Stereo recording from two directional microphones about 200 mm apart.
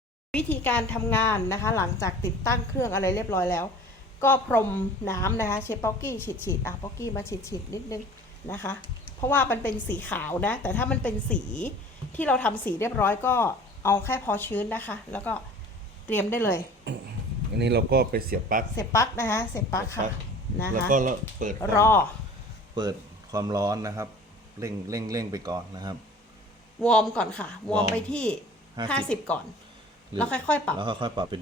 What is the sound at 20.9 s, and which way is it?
Speech, 40° right (ahead or behind).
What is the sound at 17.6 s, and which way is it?
Speech, 55° right (ahead or behind).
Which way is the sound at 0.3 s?
5° left (ahead or behind).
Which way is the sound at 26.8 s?
5° left (ahead or behind).